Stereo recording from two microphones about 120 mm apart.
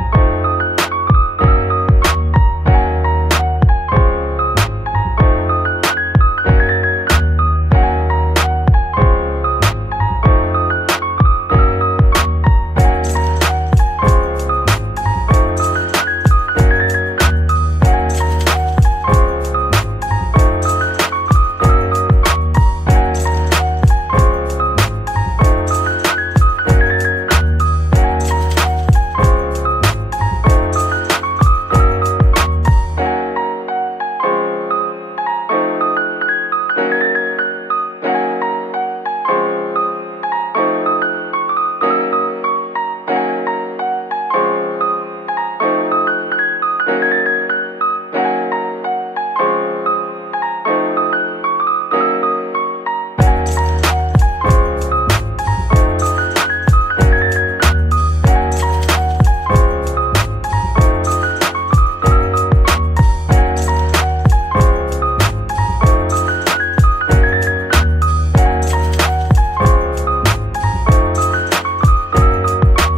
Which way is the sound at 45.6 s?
15° right (ahead or behind).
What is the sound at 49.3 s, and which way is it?
Music, 15° left (ahead or behind).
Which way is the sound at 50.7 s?
15° right (ahead or behind).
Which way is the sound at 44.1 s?
15° left (ahead or behind).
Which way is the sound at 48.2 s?
15° right (ahead or behind).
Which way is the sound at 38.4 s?
15° right (ahead or behind).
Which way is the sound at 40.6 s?
15° right (ahead or behind).